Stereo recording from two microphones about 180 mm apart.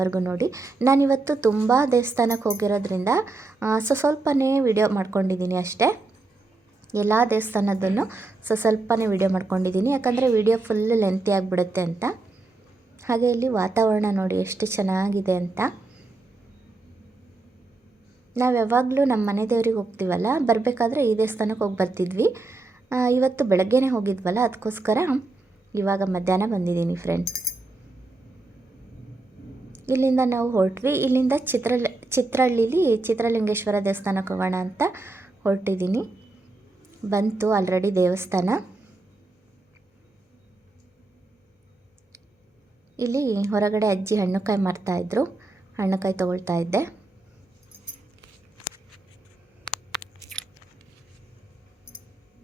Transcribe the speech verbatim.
ನೋಡಿ ನಾನಿವತ್ತು ತುಂಬ ದೇವಸ್ಥಾನಕ್ಕೆ ಹೋಗಿರೋದ್ರಿಂದ ಸೊ ಸ್ವಲ್ಪನೇ ವಿಡಿಯೋ ಮಾಡ್ಕೊಂಡಿದ್ದೀನಿ ಅಷ್ಟೇ. ಎಲ್ಲ ದೇವಸ್ಥಾನದನ್ನು ಸೊ ಸ್ವಲ್ಪನೇ ವಿಡಿಯೋ ಮಾಡ್ಕೊಂಡಿದ್ದೀನಿ, ಯಾಕಂದರೆ ವಿಡಿಯೋ ಫುಲ್ ಲೆಂತಿ ಆಗಿಬಿಡುತ್ತೆ ಅಂತ. ಹಾಗೆ ಇಲ್ಲಿ ವಾತಾವರಣ ನೋಡಿ ಎಷ್ಟು ಚೆನ್ನಾಗಿದೆ ಅಂತ. ನಾವು ಯಾವಾಗಲೂ ನಮ್ಮ ಮನೆ ದೇವ್ರಿಗೆ ಹೋಗ್ತೀವಲ್ಲ, ಬರಬೇಕಾದ್ರೆ ಈ ದೇವಸ್ಥಾನಕ್ಕೆ ಹೋಗಿ ಬರ್ತಿದ್ವಿ. ಇವತ್ತು ಬೆಳಗ್ಗೆನೇ ಹೋಗಿದ್ವಲ್ಲ, ಅದಕ್ಕೋಸ್ಕರ ಇವಾಗ ಮಧ್ಯಾಹ್ನ ಬಂದಿದ್ದೀನಿ ಫ್ರೆಂಡ್ಸ್. ಇಲ್ಲಿಂದ ನಾವು ಹೊರಟ್ವಿ. ಇಲ್ಲಿಂದ ಚಿತ್ರ ಚಿತ್ರಹಳ್ಳಿಲಿ ಚಿತ್ರಲಿಂಗೇಶ್ವರ ದೇವಸ್ಥಾನಕ್ಕೆ ಹೋಗೋಣ ಅಂತ ಹೊರಟಿದ್ದೀನಿ. ಬಂತು ಆಲ್ರೆಡಿ ದೇವಸ್ಥಾನ. ಇಲ್ಲಿ ಹೊರಗಡೆ ಅಜ್ಜಿ ಹಣ್ಣುಕಾಯಿ ಮಾರ್ತಾಯಿದ್ರು, ಹಣ್ಣುಕಾಯಿ ತೊಗೊಳ್ತಾ ಇದ್ದೆ.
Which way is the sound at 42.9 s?
15° right (ahead or behind).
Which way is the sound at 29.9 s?
15° right (ahead or behind).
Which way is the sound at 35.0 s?
15° right (ahead or behind).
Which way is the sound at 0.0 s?
15° right (ahead or behind).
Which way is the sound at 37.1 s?
15° right (ahead or behind).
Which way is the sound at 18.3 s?
15° right (ahead or behind).